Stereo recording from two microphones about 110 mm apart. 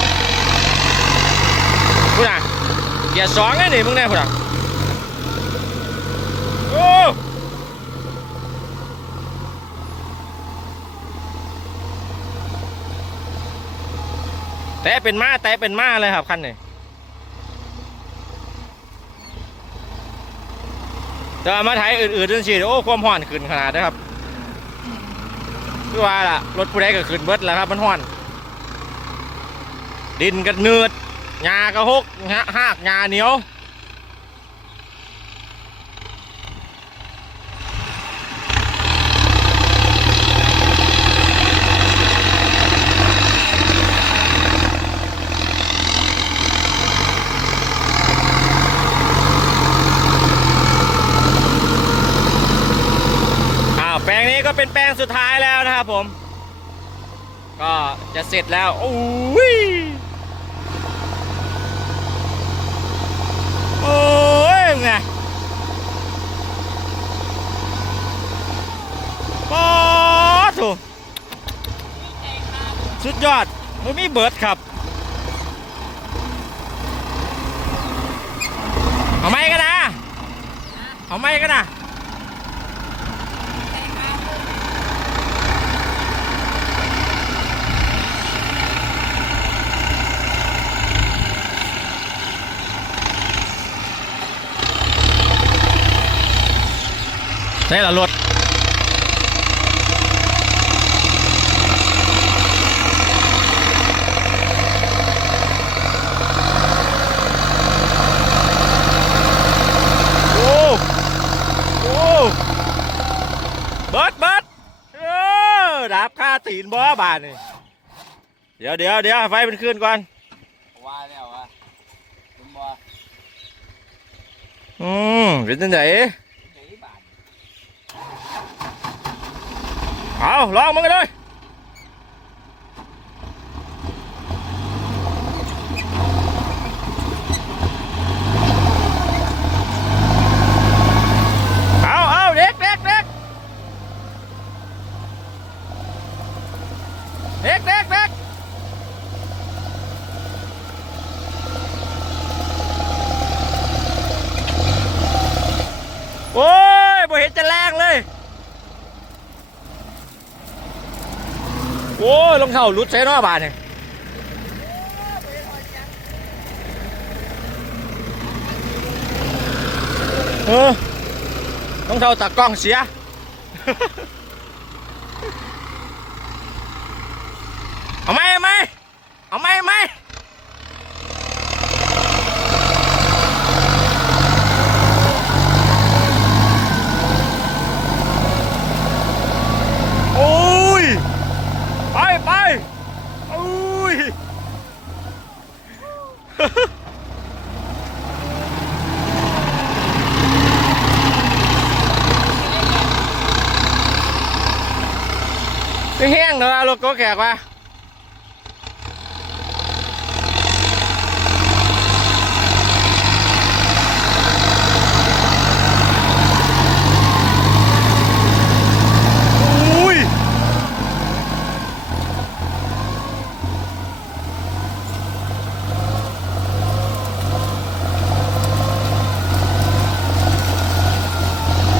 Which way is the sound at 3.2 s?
Centre (ahead or behind).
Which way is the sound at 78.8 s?
10° left (ahead or behind).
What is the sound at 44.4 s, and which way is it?
Vehicle, 5° right (ahead or behind).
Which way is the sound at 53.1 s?
5° left (ahead or behind).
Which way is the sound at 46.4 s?
40° right (ahead or behind).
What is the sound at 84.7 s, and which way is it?
Vehicle, centre (ahead or behind).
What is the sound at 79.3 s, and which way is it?
Vehicle, centre (ahead or behind).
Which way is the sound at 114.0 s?
15° right (ahead or behind).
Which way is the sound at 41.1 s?
10° right (ahead or behind).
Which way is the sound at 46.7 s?
Centre (ahead or behind).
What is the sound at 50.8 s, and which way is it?
Vehicle, centre (ahead or behind).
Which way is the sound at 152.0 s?
5° right (ahead or behind).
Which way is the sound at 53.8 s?
10° left (ahead or behind).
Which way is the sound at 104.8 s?
45° right (ahead or behind).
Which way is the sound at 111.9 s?
20° right (ahead or behind).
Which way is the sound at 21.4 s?
Centre (ahead or behind).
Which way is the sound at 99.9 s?
65° right (ahead or behind).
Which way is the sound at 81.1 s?
5° right (ahead or behind).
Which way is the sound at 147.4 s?
30° right (ahead or behind).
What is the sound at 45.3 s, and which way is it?
Vehicle, 40° right (ahead or behind).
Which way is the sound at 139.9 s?
15° right (ahead or behind).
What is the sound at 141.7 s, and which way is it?
Vehicle, 20° right (ahead or behind).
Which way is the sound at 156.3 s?
25° right (ahead or behind).